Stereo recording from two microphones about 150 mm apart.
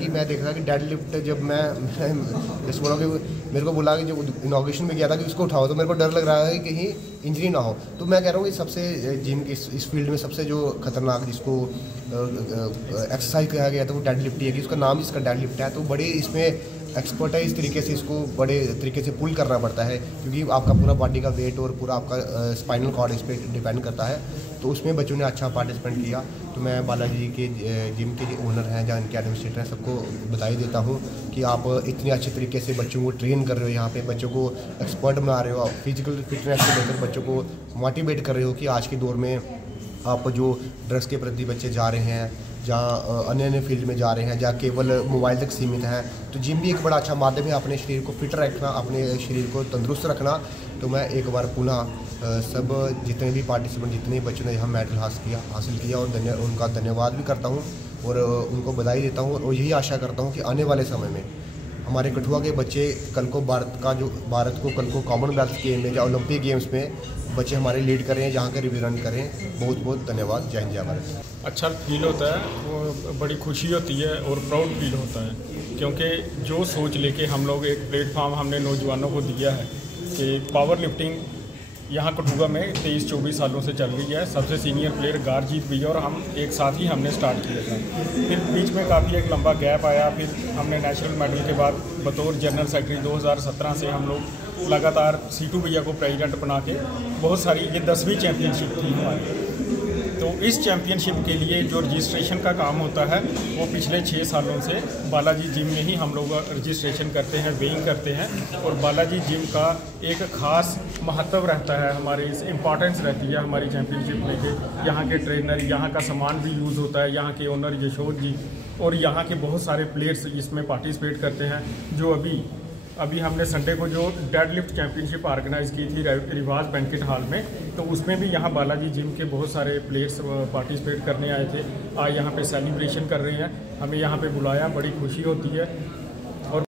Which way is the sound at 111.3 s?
20° right (ahead or behind).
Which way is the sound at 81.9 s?
15° right (ahead or behind).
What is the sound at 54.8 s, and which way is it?
A man's voice, 5° right (ahead or behind).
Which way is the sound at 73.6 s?
5° right (ahead or behind).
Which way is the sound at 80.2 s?
15° right (ahead or behind).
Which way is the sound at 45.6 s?
5° right (ahead or behind).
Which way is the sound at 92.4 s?
15° right (ahead or behind).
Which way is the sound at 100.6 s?
20° right (ahead or behind).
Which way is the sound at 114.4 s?
20° right (ahead or behind).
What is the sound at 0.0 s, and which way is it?
A man's voice, 5° right (ahead or behind).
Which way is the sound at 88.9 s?
15° right (ahead or behind).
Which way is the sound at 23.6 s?
5° right (ahead or behind).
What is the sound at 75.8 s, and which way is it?
A man's voice, 10° right (ahead or behind).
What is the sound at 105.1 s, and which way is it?
A man's voice, 15° right (ahead or behind).